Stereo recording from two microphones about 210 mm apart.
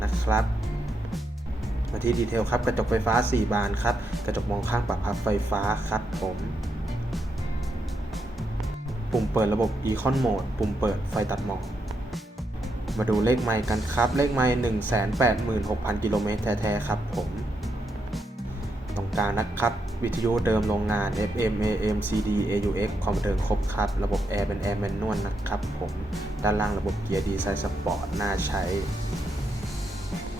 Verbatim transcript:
นะครับมาที่ดีเทลครับกระจกไฟฟ้าสี่บานครับกระจกมองข้างปรับพับไฟฟ้าครับผมปุ่มเปิดระบบ Econ Mode ปุ่มเปิดไฟตัดหมอกมาดูเลขไมล์กันครับเลขไมล์ หนึ่งแสนแปดหมื่นหกพัน กิโลเมตรแท้ๆครับผมตรงกลางนะครับวิทยุเดิมโรงงาน เอฟ เอ็ม เอ เอ็ม ซี ดี เอ ยู เอ็กซ์ ความบันเทิงครบครับระบบแอร์เป็นแอร์แมนนวลนะครับผมด้านล่างระบบเกียร์ดีไซน์สปอร์ตน่าใช้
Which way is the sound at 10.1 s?
Centre (ahead or behind).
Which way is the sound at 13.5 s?
15° right (ahead or behind).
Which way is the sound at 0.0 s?
10° right (ahead or behind).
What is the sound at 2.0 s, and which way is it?
Speech, 10° right (ahead or behind).